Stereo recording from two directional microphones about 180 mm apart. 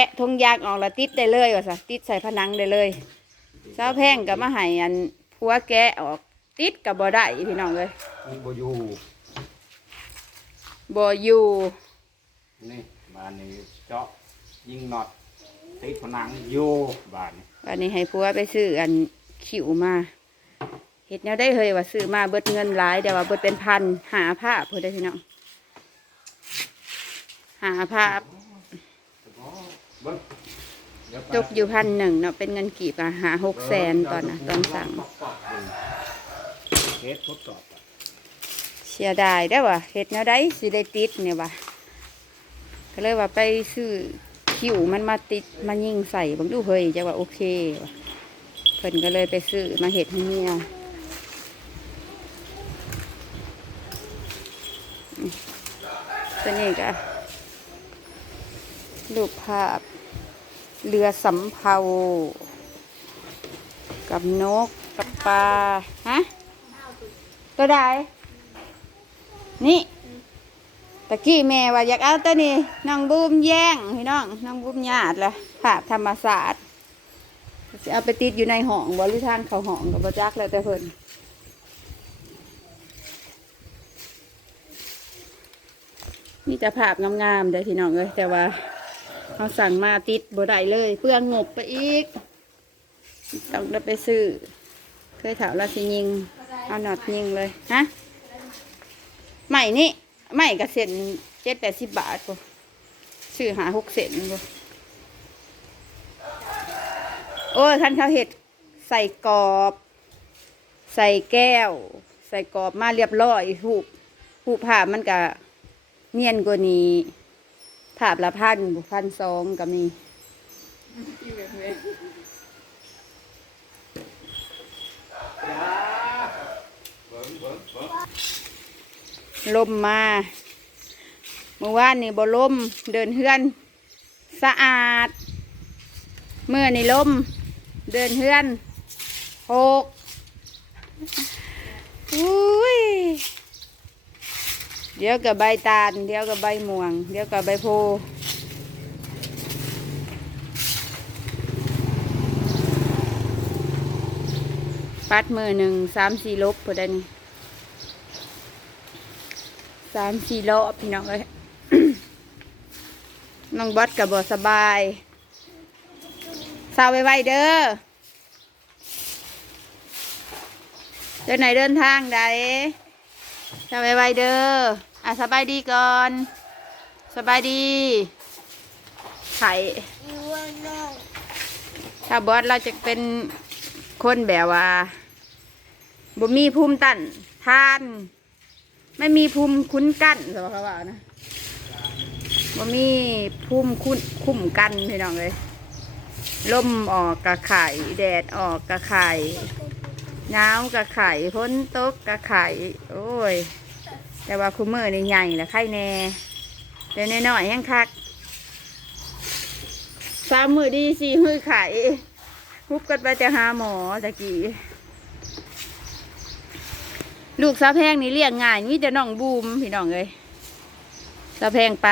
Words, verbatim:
ะทงยางออกแล้วติดได้เลยว่าซะติดใส่ผนังได้เลยสาวแพงก็มาให้อันผัวแกะออกติดกับบ่ได้พี่น้องเลยบ่อยู่บ่อยู่นี่บ้านนี้เจาะยิงน็อตติดผนังอยู่บ้านนี้บ้านนี้ให้ผัวไปซื้ออันขิวมาเห็ดแนวได้เฮยว่าซื้อมาเบิดเงินหลายเดี๋ยวว่าเบิดเป็นพันหาผ้าเพื่อได้พี่น้องหาผ้าตกอยู่พันหนึ่งเนาะเป็นเงินกีบอะหาหกแสนตอนน่ะตอนสั่งเสียดายได้ว่ะเห็ดแนวได้สิได้ติดเนี่ยว่ะก็เลยว่าไปซื้อขิวมันมาติดมายิงใส่บางดูเฮยจะว่าโอเคว่ะเพิ่นก็เลยไปซื้อมาเห็ดให้เมียตัวนี้ก็รูปภาพเรือสำเภากับนกกับปลาฮะตัวใดนี่ตะกี้แม่ว่าอยากเอาตัวนี้น้องบูมแย่งพี่น้องน้องบูมญาติละภาพธรรมศาสตร์จะเอาไปติดอยู่ในห้องบริทางเขาห้องกับบจักแล้วแต่เพิ่นนี่จะภาพงามๆได้พี่น้องเลยแต่ว่าเขาสั่งมาติดบ่ได้เลยเพื่องบไปอีกต้องได้ไปซื้อเคยถามเราสิยิงเอาหนอดยิงเลยฮะใหม่นี่ใหม่กับเส้นเจ็ดแปดสิบบาทกูซื้อหาหกเส้นกูโอ้ท่านเขาเห็ดใส่กรอบใส่แก้วใส่กรอบมาเรียบร้อยหูบหูผ้ามันกะเนียนกว่านี้ภาพละพันบุพันสองก็มีลมมาเมื่อวานนี่บ่ลมเดินเฮือนสะอาดเมื่อนี่ลมเดินเฮือนหกอุ้ยเดี๋ยวกับใบตาลเดี๋ยวกับใบม่วงเดี๋ยวกับใบโพปัดมือหนึ่งสามสี่ลบพอได้นี่สามสี่ลบพี่น้องเอ้ย น้องบอสกับบ่สบายเศร้าไว้เด้อเดินไหนเดินทางใดเศร้าไว้เด้ออ่ะสบายดีก่อนสบายดีไข่ถ้าบอสเราจะเป็นคนแบบว่าบ่มีภูมิต้านทานไม่มีภูมิคุ้นกันสำหรับเขาว่านะบ่มีภูมิคุ้นคุ้มกันพี่น้องเลยลมออกกะไข่แดดออกกะไข่หนาวกะไข่พ้นตกกะไข่โอ้ยแต่ว่าคุมเมอร์นี่ใหญ่แหละไข่แน่เดี๋ยวน้อยๆแห้งคักสามมือดีสี่มือไข่ฮุบกันไปจะหาหมอตะกี้ลูกสาวแพงนี่เลี้ยงง่ายนี่จะน้องบูมพี่น้องเลยสาวแพงป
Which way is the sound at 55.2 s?
5° left (ahead or behind).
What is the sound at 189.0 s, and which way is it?
Speech, 10° right (ahead or behind).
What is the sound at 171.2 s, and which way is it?
Speech, centre (ahead or behind).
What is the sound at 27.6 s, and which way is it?
Speech, centre (ahead or behind).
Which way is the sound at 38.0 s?
45° left (ahead or behind).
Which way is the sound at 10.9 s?
5° left (ahead or behind).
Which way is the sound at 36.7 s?
15° right (ahead or behind).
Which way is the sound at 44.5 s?
10° left (ahead or behind).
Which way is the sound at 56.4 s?
10° left (ahead or behind).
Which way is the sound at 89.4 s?
30° right (ahead or behind).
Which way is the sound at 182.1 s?
5° right (ahead or behind).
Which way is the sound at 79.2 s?
35° right (ahead or behind).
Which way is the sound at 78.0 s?
15° right (ahead or behind).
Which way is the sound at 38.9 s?
Centre (ahead or behind).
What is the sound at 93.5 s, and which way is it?
A woman's voice, 20° right (ahead or behind).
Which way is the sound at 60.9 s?
5° left (ahead or behind).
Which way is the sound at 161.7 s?
15° left (ahead or behind).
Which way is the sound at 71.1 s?
5° left (ahead or behind).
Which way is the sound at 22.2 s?
5° left (ahead or behind).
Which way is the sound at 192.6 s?
15° right (ahead or behind).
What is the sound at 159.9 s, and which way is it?
Speech, centre (ahead or behind).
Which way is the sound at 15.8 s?
10° right (ahead or behind).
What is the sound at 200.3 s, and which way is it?
Speech, 10° right (ahead or behind).